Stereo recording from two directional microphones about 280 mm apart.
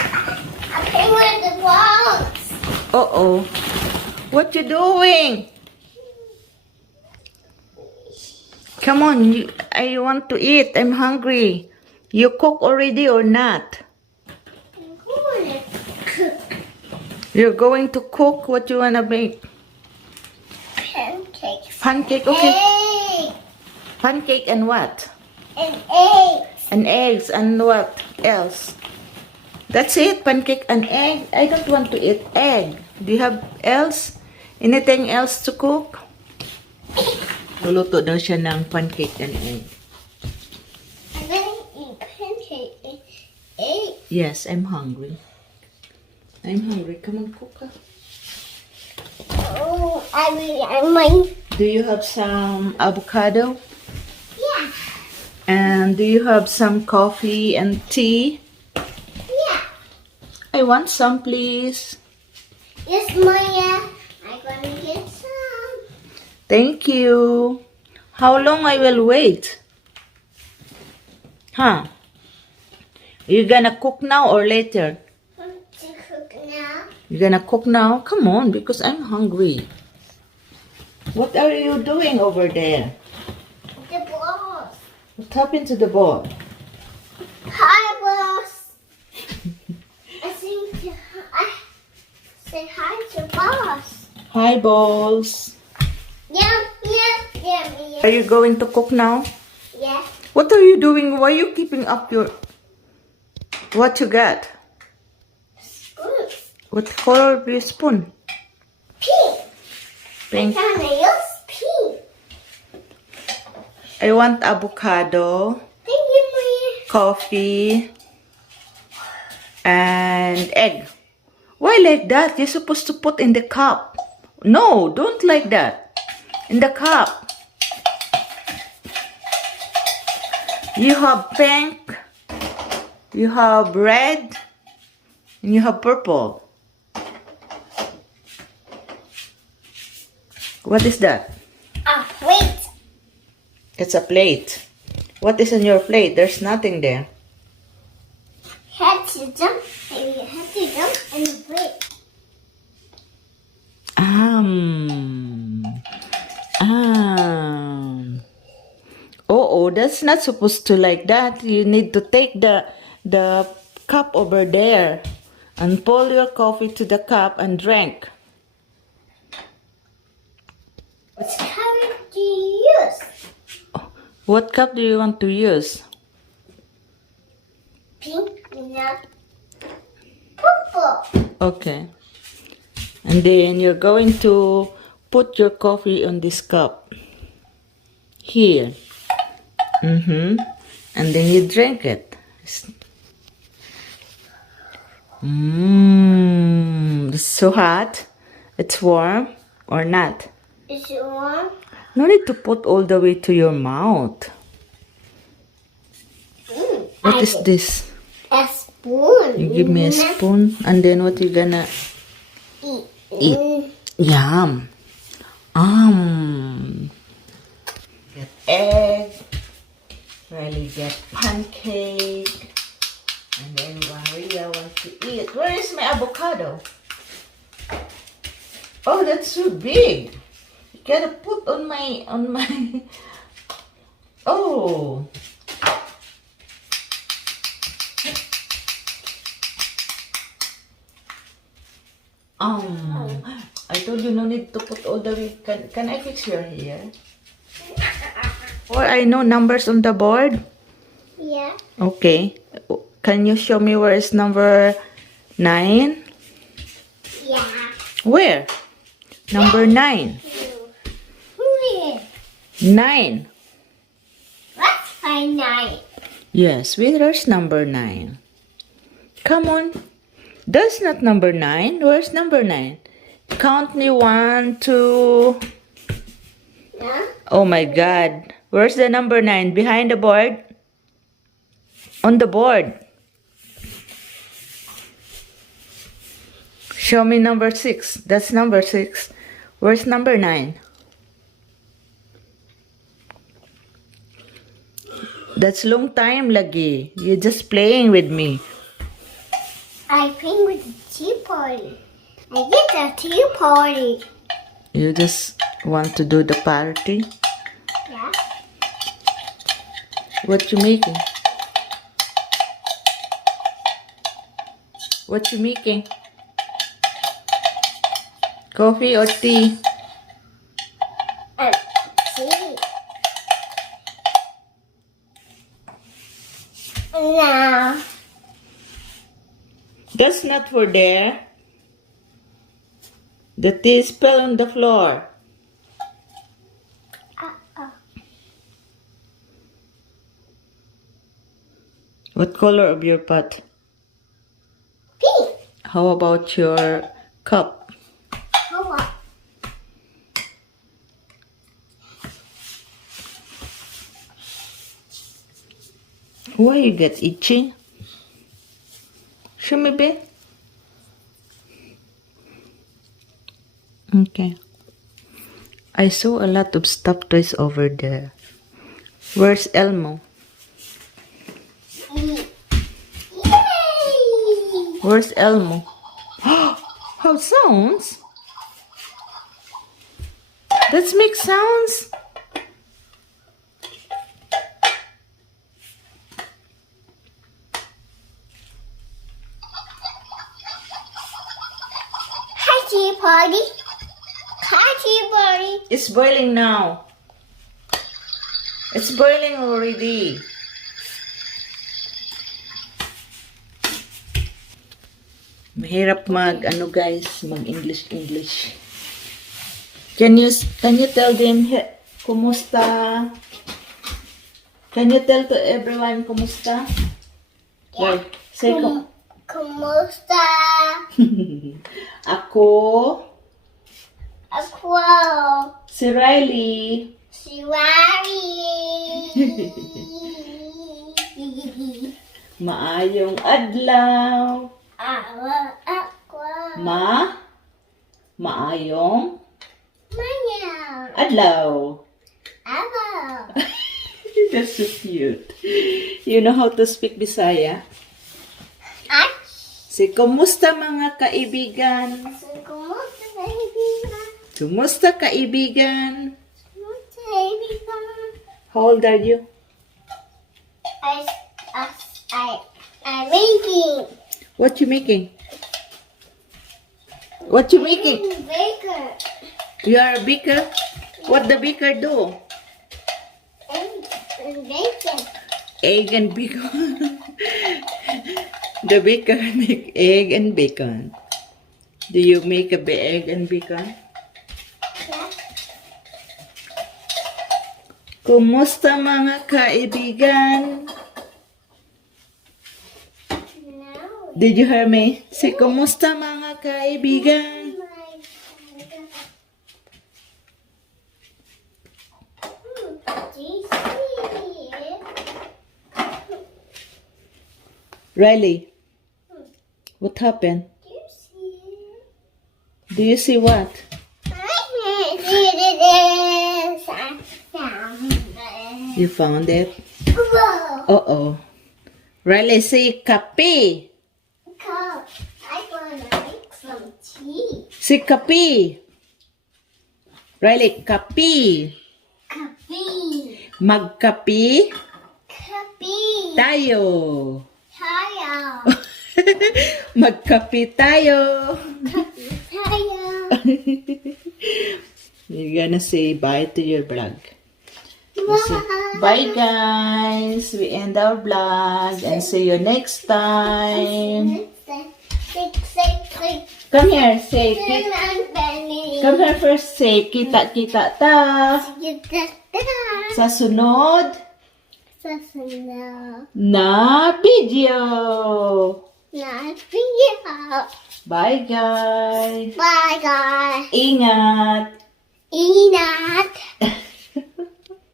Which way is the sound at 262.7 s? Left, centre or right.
Centre.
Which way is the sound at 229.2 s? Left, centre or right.
Centre.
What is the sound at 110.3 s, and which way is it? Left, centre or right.
Speech, centre.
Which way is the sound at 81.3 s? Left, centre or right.
Left.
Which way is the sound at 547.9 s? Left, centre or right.
Centre.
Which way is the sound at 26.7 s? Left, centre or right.
Centre.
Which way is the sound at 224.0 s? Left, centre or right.
Centre.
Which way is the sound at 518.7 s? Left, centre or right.
Left.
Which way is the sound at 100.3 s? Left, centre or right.
Centre.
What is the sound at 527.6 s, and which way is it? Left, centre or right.
Speech, left.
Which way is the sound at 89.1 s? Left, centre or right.
Left.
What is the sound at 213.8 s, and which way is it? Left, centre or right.
Speech, centre.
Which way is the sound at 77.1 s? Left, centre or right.
Centre.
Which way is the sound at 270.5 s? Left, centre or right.
Centre.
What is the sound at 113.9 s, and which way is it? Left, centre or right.
Speech, centre.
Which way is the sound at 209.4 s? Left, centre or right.
Centre.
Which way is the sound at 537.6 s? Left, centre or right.
Centre.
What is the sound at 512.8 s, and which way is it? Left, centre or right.
Speech, left.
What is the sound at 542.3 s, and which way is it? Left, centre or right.
Child singing, centre.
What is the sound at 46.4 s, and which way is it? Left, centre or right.
Speech, right.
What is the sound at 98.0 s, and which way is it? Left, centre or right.
Speech, centre.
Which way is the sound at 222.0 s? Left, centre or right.
Centre.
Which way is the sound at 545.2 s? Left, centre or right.
Left.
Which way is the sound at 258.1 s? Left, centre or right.
Centre.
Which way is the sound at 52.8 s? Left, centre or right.
Centre.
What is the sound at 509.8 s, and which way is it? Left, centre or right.
Speech, left.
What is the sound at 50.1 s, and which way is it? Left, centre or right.
Speech, centre.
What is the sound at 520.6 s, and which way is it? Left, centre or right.
A woman's voice, left.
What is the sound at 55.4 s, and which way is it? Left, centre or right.
Speech, centre.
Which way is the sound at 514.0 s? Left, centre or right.
Centre.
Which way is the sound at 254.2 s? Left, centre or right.
Centre.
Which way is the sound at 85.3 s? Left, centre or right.
Left.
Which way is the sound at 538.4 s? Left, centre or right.
Left.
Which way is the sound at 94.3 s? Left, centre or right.
Centre.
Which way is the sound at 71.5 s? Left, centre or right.
Centre.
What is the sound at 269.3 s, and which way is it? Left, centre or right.
A woman's voice, centre.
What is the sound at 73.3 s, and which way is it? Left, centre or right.
Speech, centre.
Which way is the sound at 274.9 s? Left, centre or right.
Right.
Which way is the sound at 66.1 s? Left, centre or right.
Centre.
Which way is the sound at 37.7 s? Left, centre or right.
Centre.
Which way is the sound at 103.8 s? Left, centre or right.
Centre.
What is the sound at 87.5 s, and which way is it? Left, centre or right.
Child singing, centre.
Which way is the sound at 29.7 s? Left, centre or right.
Centre.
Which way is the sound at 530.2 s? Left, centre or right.
Left.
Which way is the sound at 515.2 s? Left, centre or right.
Centre.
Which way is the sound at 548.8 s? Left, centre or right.
Centre.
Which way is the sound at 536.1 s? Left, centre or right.
Left.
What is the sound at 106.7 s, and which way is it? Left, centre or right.
Speech, centre.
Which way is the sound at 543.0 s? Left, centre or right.
Left.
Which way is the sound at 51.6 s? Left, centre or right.
Right.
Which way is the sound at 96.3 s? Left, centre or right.
Right.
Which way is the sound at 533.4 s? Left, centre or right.
Left.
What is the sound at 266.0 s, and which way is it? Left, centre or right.
A woman's voice, centre.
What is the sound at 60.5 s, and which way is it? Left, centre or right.
Speech, centre.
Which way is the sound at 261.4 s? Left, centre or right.
Centre.